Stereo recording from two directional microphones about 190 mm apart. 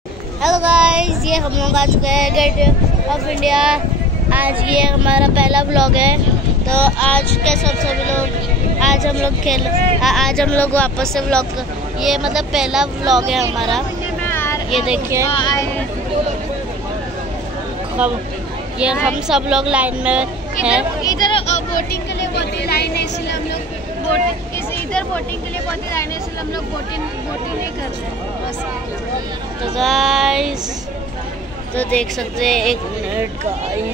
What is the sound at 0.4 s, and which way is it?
Child singing, 5° right (ahead or behind).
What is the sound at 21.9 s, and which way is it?
A woman's voice, 60° left (ahead or behind).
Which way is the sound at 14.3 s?
15° left (ahead or behind).